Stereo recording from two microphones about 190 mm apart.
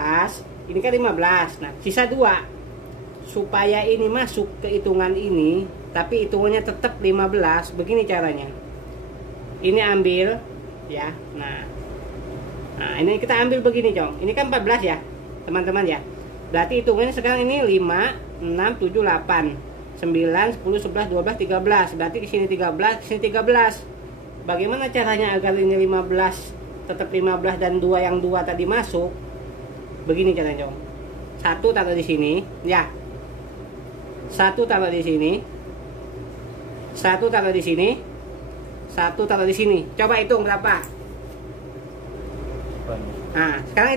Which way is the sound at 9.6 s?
45° right (ahead or behind).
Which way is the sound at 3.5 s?
45° right (ahead or behind).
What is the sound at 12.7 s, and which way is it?
A woman's voice, 45° right (ahead or behind).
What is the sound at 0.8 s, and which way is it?
A woman's voice, 40° right (ahead or behind).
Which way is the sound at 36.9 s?
45° right (ahead or behind).